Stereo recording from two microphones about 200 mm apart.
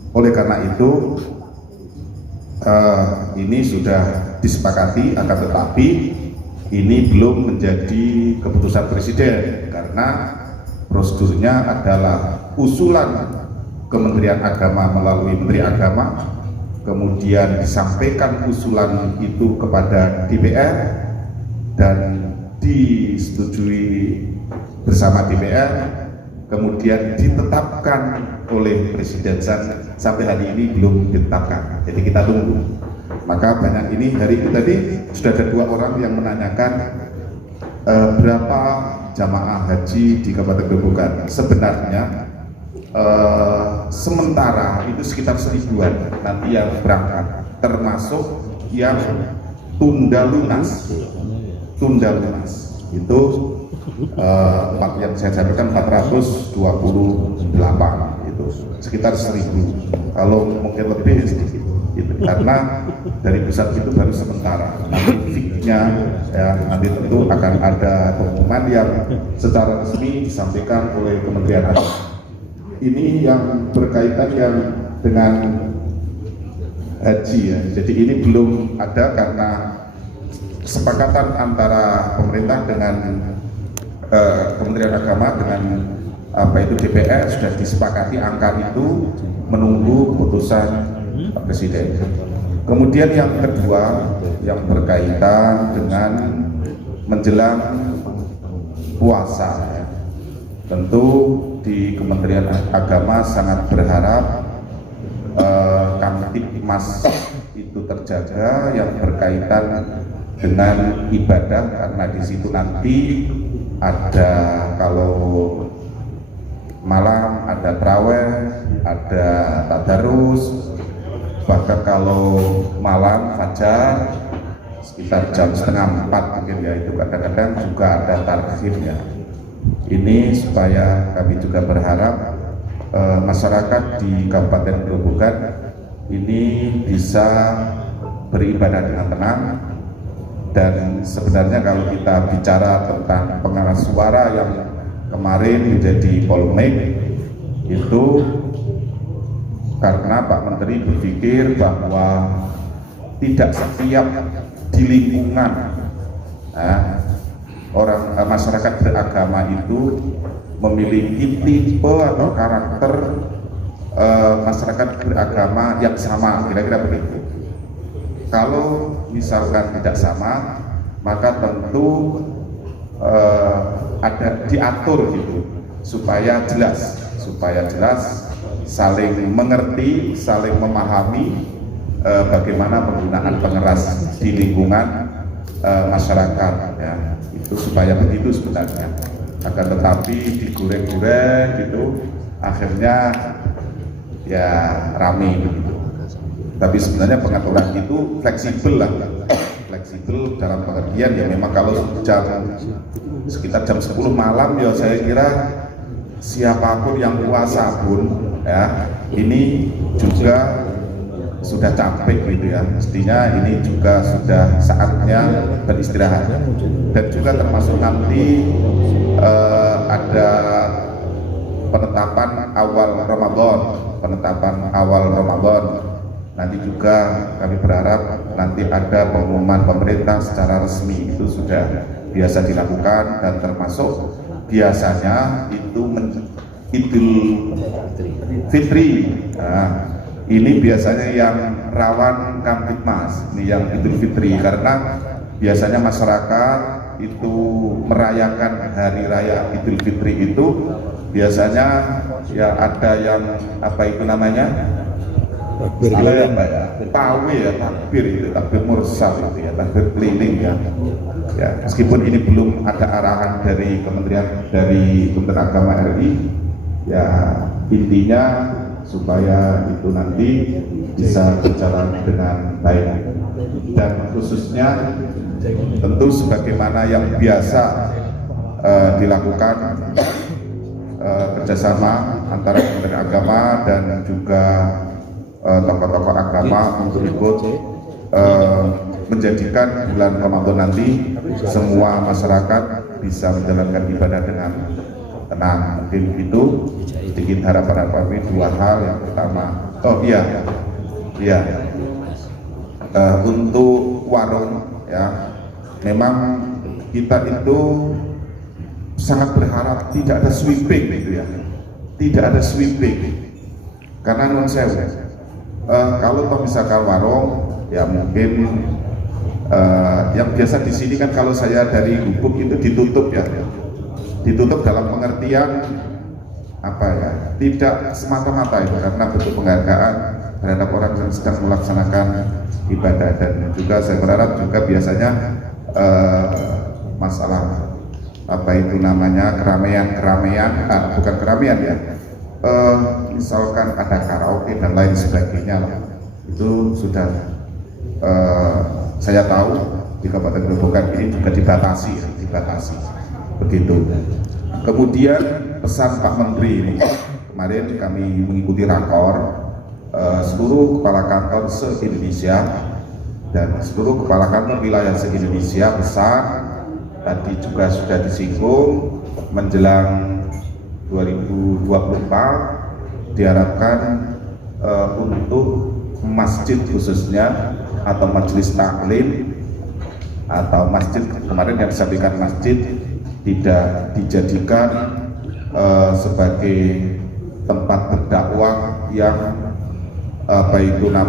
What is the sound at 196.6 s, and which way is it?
A man's voice, 45° right (ahead or behind).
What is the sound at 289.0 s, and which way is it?
Speech, 45° right (ahead or behind).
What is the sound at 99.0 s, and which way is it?
A man's voice, 40° right (ahead or behind).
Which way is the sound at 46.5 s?
50° right (ahead or behind).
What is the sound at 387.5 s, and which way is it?
A man's voice, 45° right (ahead or behind).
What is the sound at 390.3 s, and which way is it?
A man's voice, 50° right (ahead or behind).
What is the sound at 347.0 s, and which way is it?
A man's voice, 45° right (ahead or behind).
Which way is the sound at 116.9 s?
45° right (ahead or behind).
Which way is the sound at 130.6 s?
45° right (ahead or behind).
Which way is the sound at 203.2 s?
45° right (ahead or behind).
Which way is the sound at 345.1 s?
45° right (ahead or behind).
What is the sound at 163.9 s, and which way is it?
A man's voice, 45° right (ahead or behind).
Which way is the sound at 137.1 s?
45° right (ahead or behind).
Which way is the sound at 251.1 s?
50° right (ahead or behind).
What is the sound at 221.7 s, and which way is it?
A man's voice, 45° right (ahead or behind).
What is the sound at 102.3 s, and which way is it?
A man's voice, 45° right (ahead or behind).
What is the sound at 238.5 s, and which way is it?
A man's voice, 45° right (ahead or behind).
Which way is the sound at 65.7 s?
50° right (ahead or behind).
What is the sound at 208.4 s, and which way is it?
A man's voice, 45° right (ahead or behind).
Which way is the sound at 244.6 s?
50° right (ahead or behind).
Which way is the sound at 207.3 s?
45° right (ahead or behind).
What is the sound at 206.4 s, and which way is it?
A man's voice, 45° right (ahead or behind).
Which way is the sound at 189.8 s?
45° right (ahead or behind).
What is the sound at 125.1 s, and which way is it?
A man's voice, 45° right (ahead or behind).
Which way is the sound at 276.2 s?
50° right (ahead or behind).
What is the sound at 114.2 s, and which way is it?
A man's voice, 45° right (ahead or behind).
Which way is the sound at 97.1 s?
45° right (ahead or behind).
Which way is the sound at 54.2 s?
50° right (ahead or behind).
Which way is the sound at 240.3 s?
45° right (ahead or behind).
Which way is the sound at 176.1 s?
45° right (ahead or behind).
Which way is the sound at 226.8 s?
50° right (ahead or behind).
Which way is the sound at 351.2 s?
45° right (ahead or behind).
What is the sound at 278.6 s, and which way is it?
Speech, 50° right (ahead or behind).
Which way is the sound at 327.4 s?
45° right (ahead or behind).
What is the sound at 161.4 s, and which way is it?
A man's voice, 45° right (ahead or behind).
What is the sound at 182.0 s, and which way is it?
A man's voice, 45° right (ahead or behind).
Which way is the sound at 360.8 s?
50° right (ahead or behind).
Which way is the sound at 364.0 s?
50° right (ahead or behind).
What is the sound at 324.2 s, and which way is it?
A man's voice, 50° right (ahead or behind).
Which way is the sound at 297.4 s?
50° right (ahead or behind).